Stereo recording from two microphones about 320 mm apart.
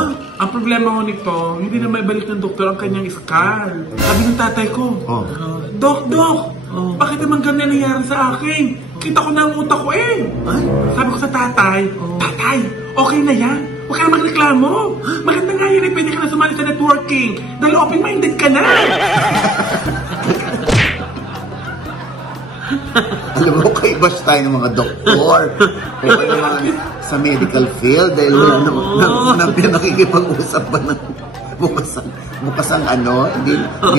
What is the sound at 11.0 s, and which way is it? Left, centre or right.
Speech, left.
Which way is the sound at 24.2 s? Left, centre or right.
Centre.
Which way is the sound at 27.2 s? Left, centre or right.
Centre.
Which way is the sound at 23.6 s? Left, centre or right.
Left.